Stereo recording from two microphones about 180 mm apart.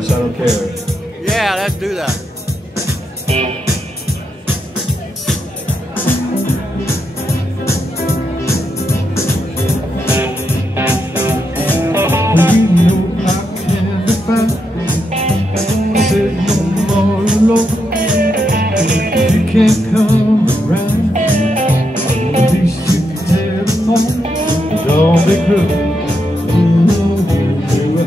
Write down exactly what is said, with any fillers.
I don't care. Yeah, let's do that. You know I can't be found. There's no more alone. You can't come around. At least you can telephone. Don't be cruel.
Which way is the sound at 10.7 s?
10° right (ahead or behind).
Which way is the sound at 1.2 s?
Centre (ahead or behind).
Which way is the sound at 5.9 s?
15° left (ahead or behind).